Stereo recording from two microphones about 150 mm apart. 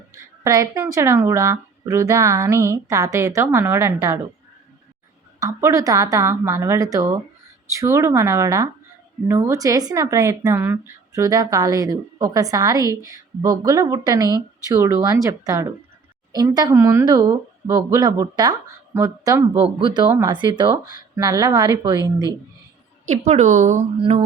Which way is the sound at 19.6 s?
35° right (ahead or behind).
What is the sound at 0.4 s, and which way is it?
Speech, 25° right (ahead or behind).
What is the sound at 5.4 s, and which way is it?
Speech, 20° right (ahead or behind).